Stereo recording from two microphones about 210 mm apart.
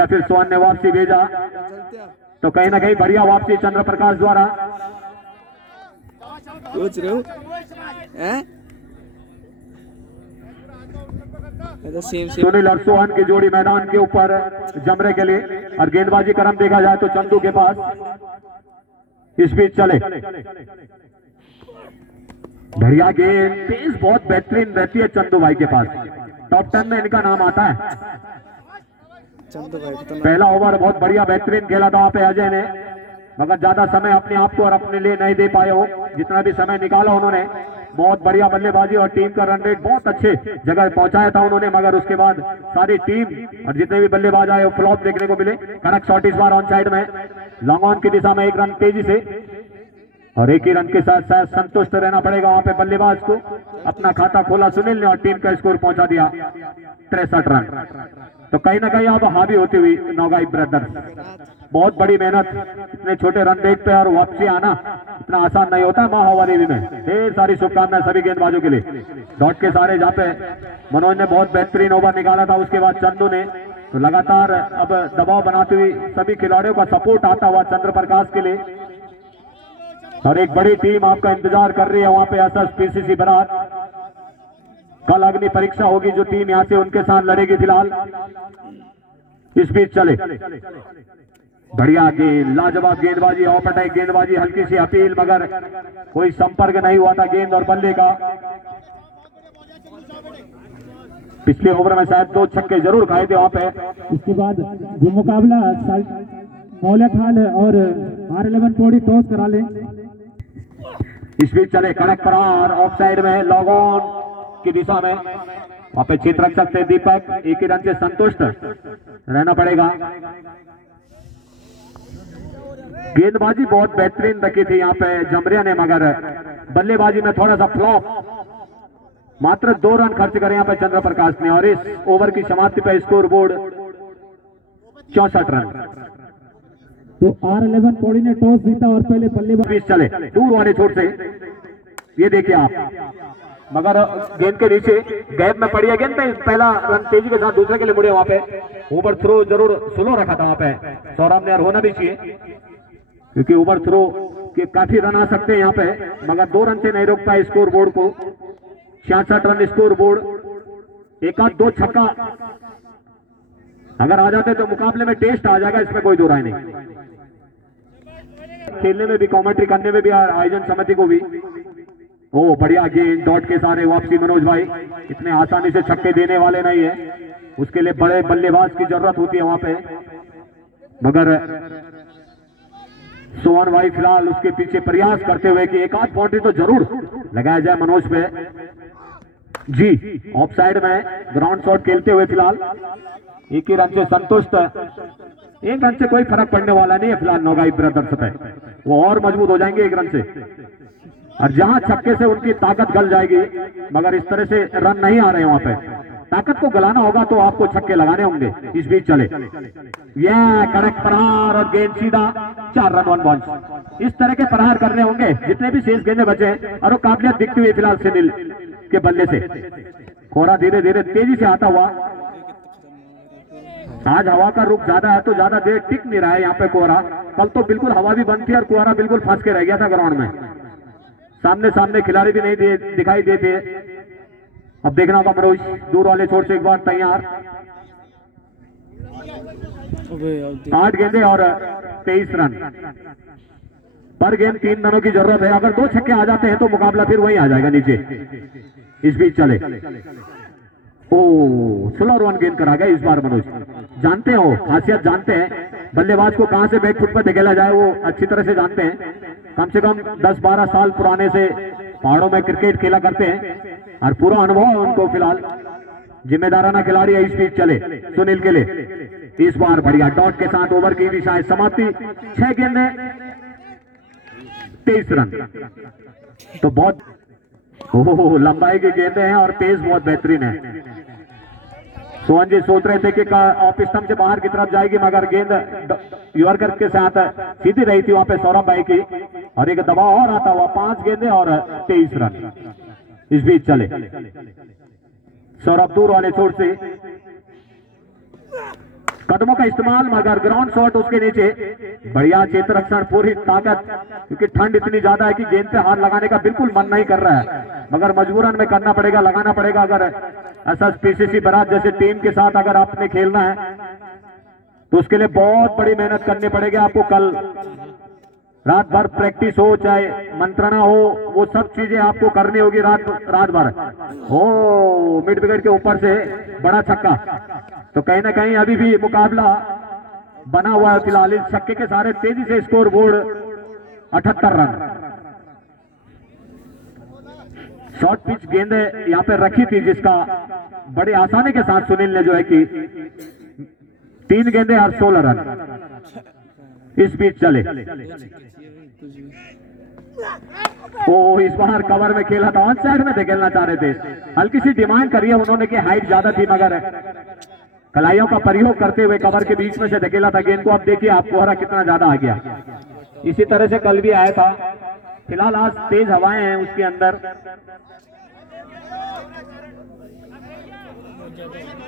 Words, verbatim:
फिर सोहन ने वापसी भेजा तो कहीं ना कहीं बढ़िया वापसी चंद्र प्रकाश द्वारा। सोच रहे हो सुनील और सोहन की जोड़ी मैदान के ऊपर जमरे के लिए और गेंदबाजी क्रम देखा जाए तो चंदू के पास। इस बीच चले बढ़िया गेंद, तेज बहुत बेहतरीन रहती है चंदू भाई के पास, टॉप टेन में इनका नाम आता है। पहला ओवर बहुत बढ़िया बेहतरीन खेला था वहां पे अजय ने, मगर ज्यादा समय अपने आप को और अपने लिए नहीं दे पाए हो। जितना भी समय निकाला उन्होंने, बहुत बढ़िया बल्लेबाजी और टीम का रन रेट बहुत अच्छे जगह पहुंचाया था उन्होंने, मगर उसके बाद सारी टीम और जितने भी बल्लेबाज आए वो फ्लॉप देखने को मिले। कड़क शॉट इस बार ऑन साइड में, लॉन्ग ऑन की दिशा में एक रन तेजी से और एक ही रन के साथ साथ संतुष्ट रहना पड़ेगा वहां पे बल्लेबाज को। अपना खाता खोला सुनील ने और टीम का स्कोर पहुंचा दिया तिरसठ रन। तो कहीं ना कहीं अब हावी होती हुई नौगाई ब्रदर्स, बहुत बड़ी मेहनत, इतने छोटे रन रेट पे और वापसी आना इतना आसान नहीं होता है महावारी में। ढेर सारी शुभकामनाएं सभी गेंदबाजों के लिए। डॉट के सारे जहाँ पे मनोज ने बहुत बेहतरीन ओवर निकाला था, उसके बाद चंदू ने, तो लगातार अब दबाव बनाते हुए सभी खिलाड़ियों का सपोर्ट आता हुआ चंद्र प्रकाश के लिए। और एक बड़ी टीम आपका इंतजार कर रही है वहां पे एसएस पीसीसी बरात। कल अग्नि परीक्षा होगी, जो टीम यहां से उनके साथ लड़ेगी फिलहाल। इस बीच चले बढ़िया गेंद, लाजवाब गेंदबाजी, ऑफ अटैक गेंदबाजी, हल्की सी अपील, मगर कोई संपर्क नहीं हुआ था गेंद और बल्ले का। पिछले ओवर में शायद दो छक्के जरूर खाए थे वहां पे। इसके बाद जो मुकाबला मौलखाल और आर इलेवन पौड़ी टॉस करा ले। इस बीच चले कड़क करार, ऑफ साइड में लॉग ऑन की दिशा में, वहां पे चित रख सकते दीपक। एक ही रन से संतुष्ट रहना पड़ेगा। गेंदबाजी बहुत बेहतरीन रखी थी यहाँ पे जमरिया ने, मगर बल्लेबाजी में थोड़ा सा फ्लॉप। मात्र दो रन खर्च करे यहाँ पे चंद्र प्रकाश ने और इस ओवर की समाप्ति पे स्कोर बोर्ड चौसठ रन। तो आर इलेवन पौड़ी ने टॉस जीता और पहले बल्लेबाजी चले दूर वाले छोर से, ये देखिए आप, मगर गेंद के नीचे गैप में पड़ी है गेंद पे। पहला रन तेजी के साथ दूसरे के लिए मुड़े वहां पे, ओवर थ्रो जरूर स्लो रखा था वहां पे सौरभ ने, और होना भी चाहिए क्योंकि ओवर थ्रो के काफी रन आ सकते हैं यहाँ पे, मगर दो रन से नहीं रोक पाए स्कोर बोर्ड को। छियासठ रन स्कोर बोर्ड। एक आध दो छक्का अगर आ जाते तो मुकाबले में टेस्ट आ जाएगा, इसमें कोई दो राय नहीं। खेलने में भी, कमेंट्री करने में भी, आयोजन समिति को भी। ओ बढ़िया गेंद, डॉट के सारे वापसी मनोज भाई, इतने आसानी से छक्के देने वाले नहीं है, उसके लिए बड़े बल्लेबाज की जरूरत होती है वहां पे, मगर सोहन भाई फिलहाल उसके पीछे प्रयास करते हुए कि एक आध बाउंड्री तो जरूर लगाया जाए मनोज पे। जी ऑफ साइड में ग्राउंड शॉट खेलते हुए फिलहाल एक ही रन से संतुष्ट है। एक रन से कोई फर्क पड़ने वाला नहीं है फिलहाल नौगाई ब्रदर्स पे, वो और मजबूत हो जाएंगे एक रन से, और जहां छक्के से उनकी ताकत गल जाएगी, मगर इस तरह से रन नहीं आ रहे वहां पे। ताकत को गलाना होगा तो आपको छक्के लगाने होंगे। इस बीच चले ये करेक्ट प्रहार और गेंद सीधा, चार रन वन बाउंस। इस तरह के प्रहार करने होंगे जितने भी शेष गेंदें बचे हैं, और वो काबिलियत दिखती हुई फिलहाल सुनील के बल्ले से। कोहरा धीरे धीरे तेजी से आता हुआ, आज हवा का रुख ज्यादा है तो ज्यादा देर टिक नहीं रहा है यहाँ पे कोहरा। कल तो बिल्कुल हवा भी बंद थी और कोहरा बिल्कुल फंस के रह गया था ग्राउंड में, सामने सामने खिलाड़ी भी नहीं दे, दिखाई देते। अब देखना होगा मरोज दूर वाले छोर से एक बार तैयार। आठ गेंदे और तेईस रन पर गेंद, तीन रनों की जरूरत है। अगर दो छक्के आ जाते हैं तो मुकाबला फिर वहीं आ जाएगा नीचे। इस बीच चले ओ स्लो वन गेंद करा गया इस बार मनोज। जानते हो खासियत जानते हैं बल्लेबाज को कहां से बैक फुट पर धकेला जाए, वो अच्छी तरह से जानते हैं। कम से कम दस बारह साल पुराने से पहाड़ों में क्रिकेट खेला करते हैं और पूरा अनुभव है उनको। फिलहाल जिम्मेदाराना खिलाड़ी है। इस बीच चले सुनील के लिए, इस बार बढ़िया डॉट के साथ ओवर की भी शायद समाप्ति। छह गेंदे तेईस रन, तो बहुत ओह लंबाई की गेंदें हैं और पेस बहुत बेहतरीन है। सोहन जी सोच रहे थे कि ऑफ स्टंप से बाहर की तरफ जाएगी, मगर गेंद यॉर्कर के साथ सीधी रही थी वहां पे सौरभ भाई की, और एक दबाव और आता हुआ। पांच गेंदे और तेईस रन। इस बीच चले सौरभ दूर वाले छोर से, कदमों का इस्तेमाल मगर ग्राउंड शॉट उसके नीचे। बढ़िया क्षेत्र रक्षण, पूरी ताकत, क्योंकि ठंड इतनी ज्यादा है कि गेंद पे हाथ लगाने का बिल्कुल मन नहीं कर रहा है, मगर मजबूरन में करना पड़ेगा, लगाना पड़ेगा। अगर ऐसा पीसीसी बरात जैसे टीम के साथ अगर आपने खेलना है तो उसके लिए बहुत बड़ी मेहनत करनी पड़ेगी आपको। कल रात भर प्रैक्टिस हो, चाहे मंत्रणा हो, वो सब चीजें आपको करनी होगी रात रात भर। ओ मिड विकेट के ऊपर से बड़ा छक्का, तो कहीं ना कहीं अभी भी मुकाबला बना हुआ है फिलहाल। इस छक्के के सारे तेजी से स्कोर बोर्ड अठहत्तर रन। शॉर्ट पिच गेंदे यहाँ पे रखी थी, जिसका बड़ी आसानी के साथ सुनील ने जो है कि तीन गेंदे और सोलह रन। इस बीच चले ओ इस बार कवर में खेला था, ऑन साइड में खेलना चाह रहे थे। हल्की सी डिमांड करी है उन्होंने कि हाइट ज्यादा थी, मगर कलाइयों का प्रयोग करते हुए कवर के बीच में से धकेला था गेंद को। अब देखिए आप कोहरा कितना ज्यादा आ गया। इसी तरह से कल भी आया था। फिलहाल आज तेज हवाएं हैं उसके अंदर।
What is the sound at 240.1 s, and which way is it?
A man's voice, 35° right (ahead or behind).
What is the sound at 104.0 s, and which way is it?
A man's voice, 35° right (ahead or behind).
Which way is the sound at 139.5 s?
45° right (ahead or behind).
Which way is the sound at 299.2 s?
50° right (ahead or behind).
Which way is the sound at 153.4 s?
45° right (ahead or behind).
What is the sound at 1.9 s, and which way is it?
A man's voice, 30° right (ahead or behind).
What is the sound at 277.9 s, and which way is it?
A man's voice, 45° right (ahead or behind).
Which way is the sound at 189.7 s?
50° right (ahead or behind).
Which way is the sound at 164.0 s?
50° right (ahead or behind).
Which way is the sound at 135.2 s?
40° right (ahead or behind).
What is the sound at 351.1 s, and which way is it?
A man's voice, 45° right (ahead or behind).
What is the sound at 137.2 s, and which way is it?
A man's voice, 45° right (ahead or behind).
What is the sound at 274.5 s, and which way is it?
A man's voice, 40° right (ahead or behind).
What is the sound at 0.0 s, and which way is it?
A man's voice, 50° right (ahead or behind).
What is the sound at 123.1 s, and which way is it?
A man's voice, 50° right (ahead or behind).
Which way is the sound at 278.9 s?
50° right (ahead or behind).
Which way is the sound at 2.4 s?
50° right (ahead or behind).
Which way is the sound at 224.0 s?
50° right (ahead or behind).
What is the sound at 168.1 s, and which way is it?
Vehicle, 40° left (ahead or behind).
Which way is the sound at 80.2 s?
35° right (ahead or behind).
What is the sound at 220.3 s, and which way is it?
A man's voice, 45° right (ahead or behind).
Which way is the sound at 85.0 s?
40° right (ahead or behind).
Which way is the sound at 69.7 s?
50° right (ahead or behind).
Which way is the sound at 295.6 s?
40° right (ahead or behind).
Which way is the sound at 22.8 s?
50° right (ahead or behind).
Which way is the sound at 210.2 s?
45° right (ahead or behind).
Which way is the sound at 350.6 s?
10° left (ahead or behind).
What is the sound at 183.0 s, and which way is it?
A man's voice, 55° right (ahead or behind).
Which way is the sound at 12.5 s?
50° right (ahead or behind).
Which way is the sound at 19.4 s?
40° right (ahead or behind).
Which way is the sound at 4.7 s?
30° right (ahead or behind).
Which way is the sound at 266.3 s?
45° right (ahead or behind).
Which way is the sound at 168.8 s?
40° right (ahead or behind).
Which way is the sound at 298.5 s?
15° right (ahead or behind).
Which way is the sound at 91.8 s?
50° right (ahead or behind).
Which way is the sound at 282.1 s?
45° right (ahead or behind).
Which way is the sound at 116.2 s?
35° right (ahead or behind).